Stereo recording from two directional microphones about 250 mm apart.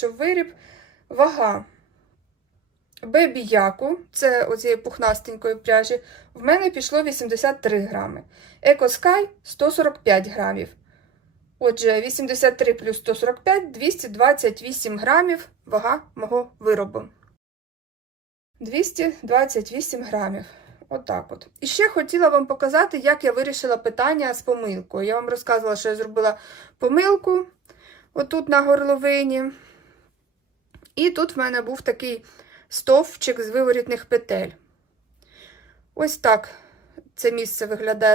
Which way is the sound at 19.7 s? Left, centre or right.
Centre.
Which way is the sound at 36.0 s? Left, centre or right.
Centre.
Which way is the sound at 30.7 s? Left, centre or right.
Centre.